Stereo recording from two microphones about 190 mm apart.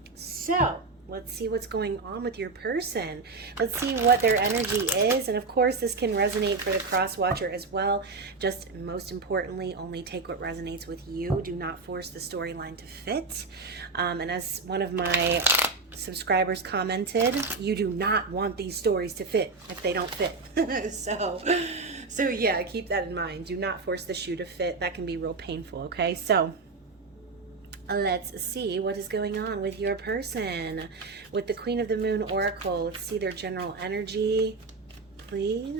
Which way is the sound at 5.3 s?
60° right (ahead or behind).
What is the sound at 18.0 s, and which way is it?
A woman's voice, 60° right (ahead or behind).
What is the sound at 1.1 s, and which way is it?
Speech, 60° right (ahead or behind).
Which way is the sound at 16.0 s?
60° right (ahead or behind).